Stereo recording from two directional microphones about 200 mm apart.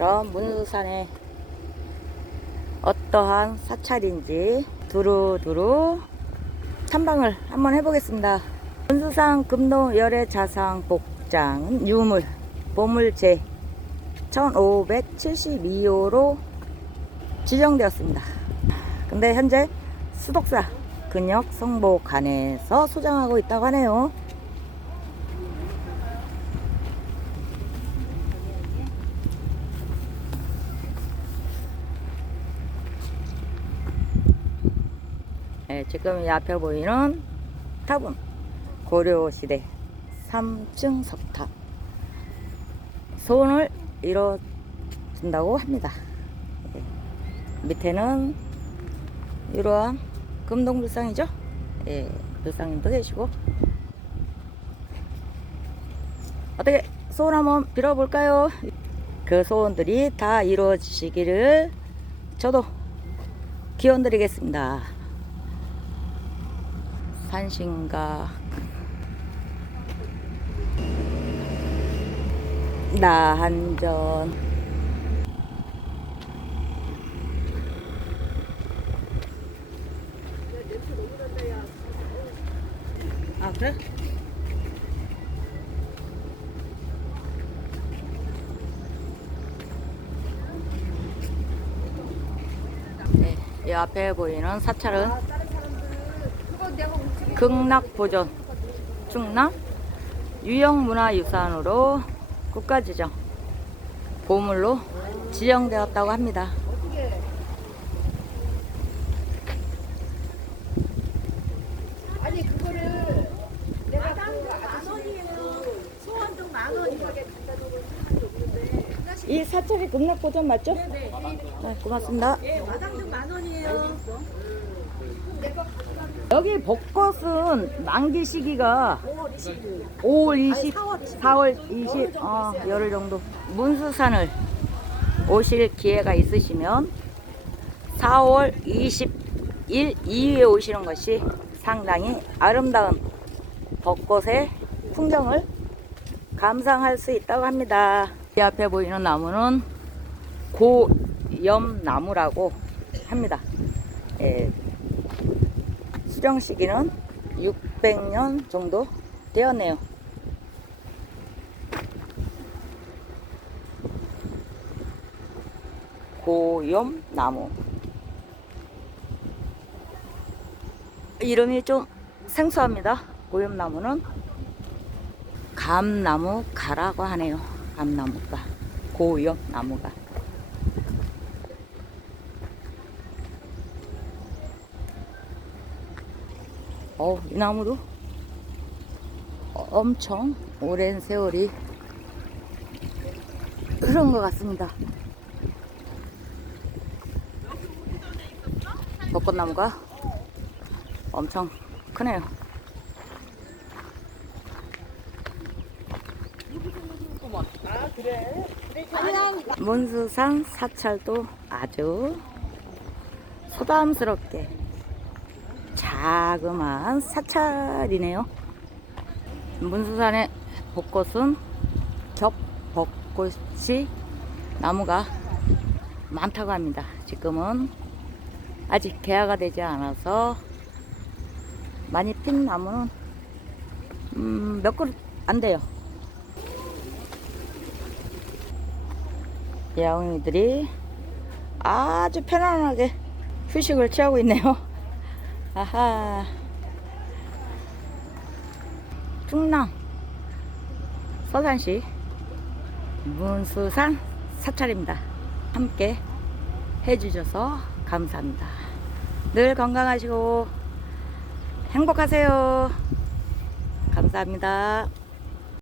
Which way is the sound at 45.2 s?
15° right (ahead or behind).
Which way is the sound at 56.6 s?
10° right (ahead or behind).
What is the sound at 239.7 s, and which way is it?
Speech, 5° right (ahead or behind).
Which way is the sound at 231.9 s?
10° right (ahead or behind).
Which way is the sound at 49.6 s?
Centre (ahead or behind).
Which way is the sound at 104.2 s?
5° right (ahead or behind).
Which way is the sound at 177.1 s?
Centre (ahead or behind).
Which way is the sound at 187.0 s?
15° right (ahead or behind).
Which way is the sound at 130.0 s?
15° right (ahead or behind).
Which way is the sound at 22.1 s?
15° right (ahead or behind).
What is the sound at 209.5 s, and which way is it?
A woman's voice, 10° right (ahead or behind).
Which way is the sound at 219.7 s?
10° right (ahead or behind).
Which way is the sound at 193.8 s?
15° right (ahead or behind).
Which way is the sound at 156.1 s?
15° right (ahead or behind).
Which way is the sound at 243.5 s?
5° right (ahead or behind).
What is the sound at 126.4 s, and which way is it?
Speech, 20° right (ahead or behind).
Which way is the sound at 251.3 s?
5° right (ahead or behind).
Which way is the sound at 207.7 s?
35° left (ahead or behind).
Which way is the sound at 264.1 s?
Centre (ahead or behind).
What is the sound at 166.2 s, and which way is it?
Speech, centre (ahead or behind).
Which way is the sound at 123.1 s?
55° right (ahead or behind).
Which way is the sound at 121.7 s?
25° right (ahead or behind).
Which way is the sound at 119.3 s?
35° right (ahead or behind).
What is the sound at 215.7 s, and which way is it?
A woman's voice, 10° right (ahead or behind).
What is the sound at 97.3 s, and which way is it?
Speech, 5° right (ahead or behind).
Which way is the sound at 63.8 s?
Centre (ahead or behind).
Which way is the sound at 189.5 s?
20° right (ahead or behind).